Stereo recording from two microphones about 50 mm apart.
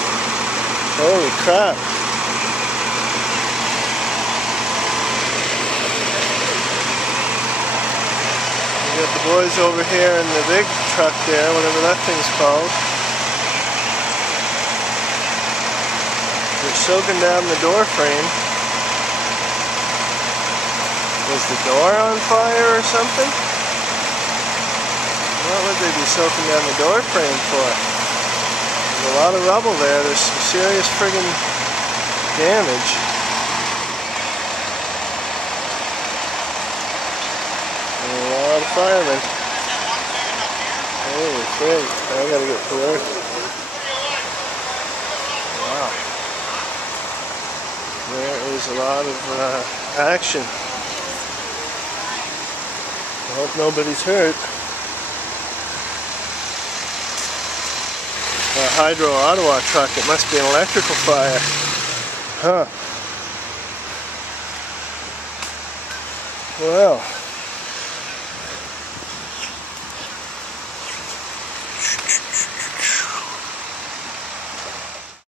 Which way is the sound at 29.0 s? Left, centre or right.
Centre.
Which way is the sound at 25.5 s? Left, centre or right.
Centre.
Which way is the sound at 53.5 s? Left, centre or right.
Left.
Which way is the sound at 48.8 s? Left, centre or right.
Centre.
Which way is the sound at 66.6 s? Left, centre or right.
Left.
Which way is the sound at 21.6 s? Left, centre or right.
Centre.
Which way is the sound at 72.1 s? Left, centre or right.
Left.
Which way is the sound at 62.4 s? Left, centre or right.
Right.